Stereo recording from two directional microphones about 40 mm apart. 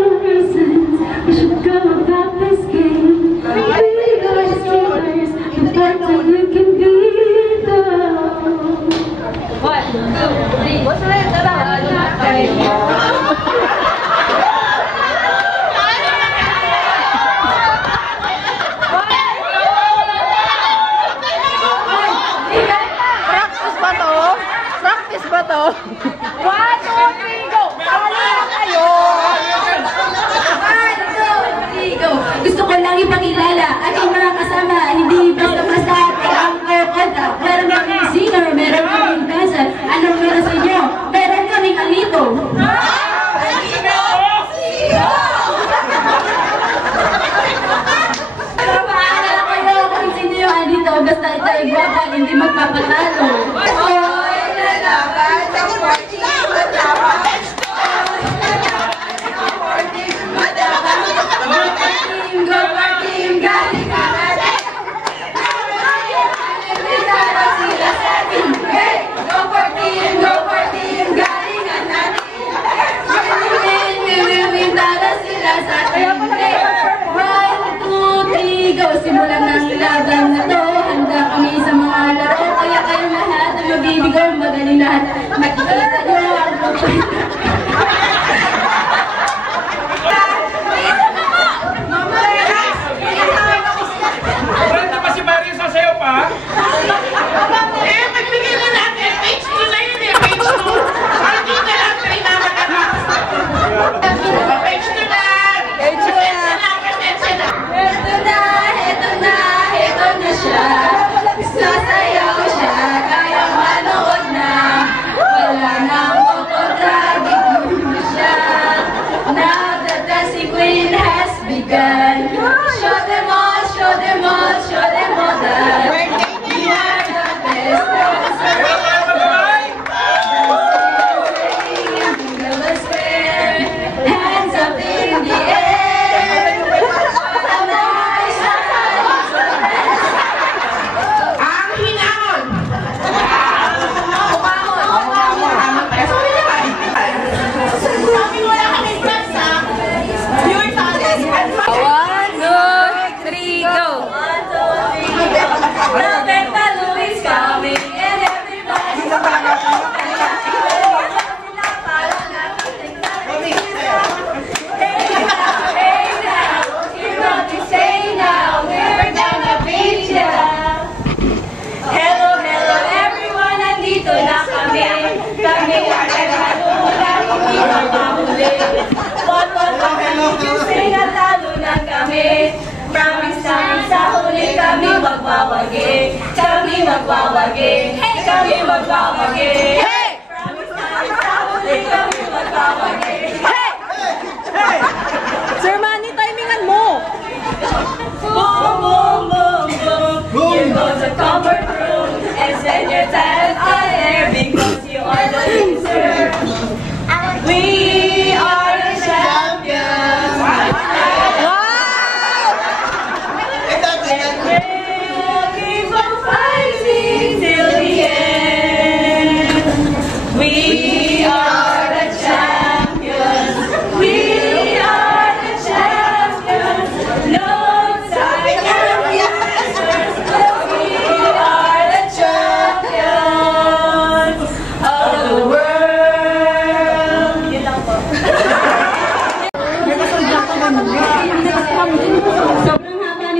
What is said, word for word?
We should go about this game. Be the stealers, the factor you can be though. One, two, three. What's the name? Practice ba to? Practice ba to? One, two, three, go! Sali na kayo! Gusto ko lang ipakilala aking mga kasama, hindi basta-basta ang kota. Meron kaming singer, meron kaming dancer. Anong meron sa inyo? Meron kaming alito. Alito! Siyo! Paaral ko yun kung sino yung alito. Basta ito ay guwapa, hindi magpapatalo. Hoy, nalaban ng fourteen matapang. Simulan ng laban na to, handa kami sa mga laro, kaya kayo lahat na mabibigaw, magaling lahat. Makikita nyo ang propaganda. Wala na pa si Mario sa sayo pa? Eh, magbigay na natin. Page two na yun eh, page two. Hindi na lang tayo na matapos. Page two na! Page two na! Heto na, heto na, heto na siya. Sasayaw siya, kaya manood na. Wala nang motodragit mo siya. Now that dancing queen has begun. Show them all, show them all, show them all that you are the best dancer. Hands up in the air. Magbawagi, kami magbawagi, kami magbawagi. Hey! Promise namin sa huli, kami magbawagi. Hey! Hey! Sir Manny, timingan mo! Boom, boom, boom, boom. Here goes the comfort room. And send your talent on air because you are the loser. We are the champions. Wow! Till the end, we are the champions. We are the champions. No time for losers. We are the champions of the world. Sobrang haba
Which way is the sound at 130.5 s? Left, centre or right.
Right.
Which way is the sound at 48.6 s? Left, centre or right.
Right.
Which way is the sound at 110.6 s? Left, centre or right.
Centre.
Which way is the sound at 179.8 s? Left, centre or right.
Centre.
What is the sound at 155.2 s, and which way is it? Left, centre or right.
Chatter, centre.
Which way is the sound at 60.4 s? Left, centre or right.
Right.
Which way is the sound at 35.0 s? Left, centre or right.
Right.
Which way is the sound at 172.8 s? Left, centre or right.
Centre.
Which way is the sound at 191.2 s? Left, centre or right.
Centre.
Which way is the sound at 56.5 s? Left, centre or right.
Right.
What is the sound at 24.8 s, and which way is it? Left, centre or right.
Snicker, centre.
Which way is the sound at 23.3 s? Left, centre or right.
Right.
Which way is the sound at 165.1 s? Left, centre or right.
Centre.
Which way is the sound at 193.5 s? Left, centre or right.
Left.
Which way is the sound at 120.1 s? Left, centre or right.
Centre.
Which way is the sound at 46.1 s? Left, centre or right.
Right.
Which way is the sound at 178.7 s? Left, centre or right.
Centre.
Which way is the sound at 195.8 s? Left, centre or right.
Left.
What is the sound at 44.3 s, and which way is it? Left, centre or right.
Chuckle, right.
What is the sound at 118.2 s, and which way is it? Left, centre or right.
Music, centre.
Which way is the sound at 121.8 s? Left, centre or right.
Centre.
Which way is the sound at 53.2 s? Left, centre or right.
Right.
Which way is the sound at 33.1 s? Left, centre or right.
Centre.